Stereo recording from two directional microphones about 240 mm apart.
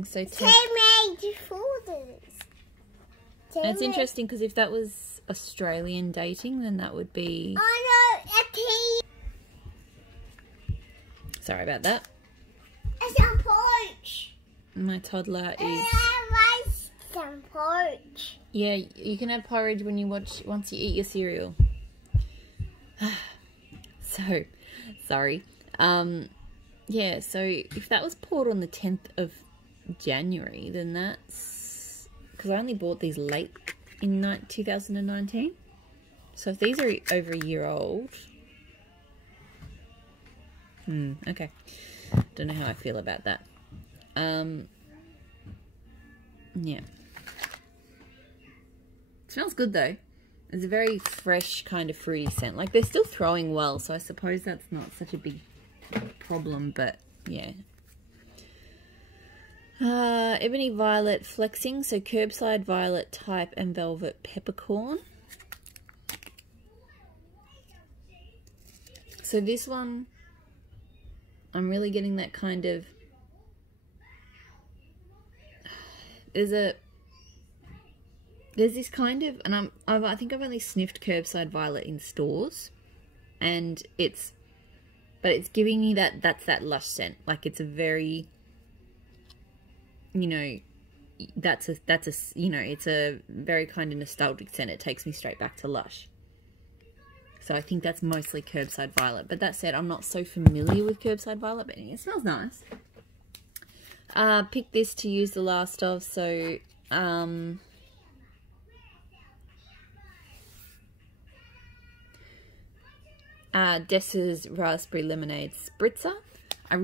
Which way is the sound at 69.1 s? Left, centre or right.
Right.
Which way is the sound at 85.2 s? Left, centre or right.
Right.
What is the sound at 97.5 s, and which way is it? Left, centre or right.
A woman's voice, right.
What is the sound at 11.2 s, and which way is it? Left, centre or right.
Speech, right.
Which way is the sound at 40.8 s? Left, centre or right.
Right.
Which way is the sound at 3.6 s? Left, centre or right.
Right.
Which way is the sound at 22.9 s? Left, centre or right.
Right.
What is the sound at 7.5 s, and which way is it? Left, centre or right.
Child singing, centre.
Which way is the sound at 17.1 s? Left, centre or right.
Centre.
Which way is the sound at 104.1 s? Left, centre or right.
Right.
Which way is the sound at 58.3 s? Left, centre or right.
Right.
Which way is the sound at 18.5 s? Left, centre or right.
Right.